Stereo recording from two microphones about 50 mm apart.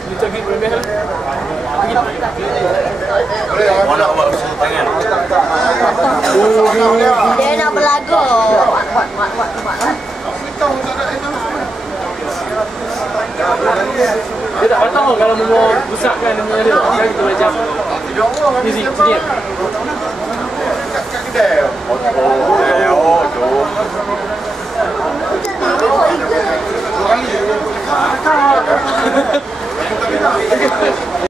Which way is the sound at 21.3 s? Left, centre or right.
Centre.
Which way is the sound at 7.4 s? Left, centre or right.
Left.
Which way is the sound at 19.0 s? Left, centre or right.
Centre.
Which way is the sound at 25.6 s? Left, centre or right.
Centre.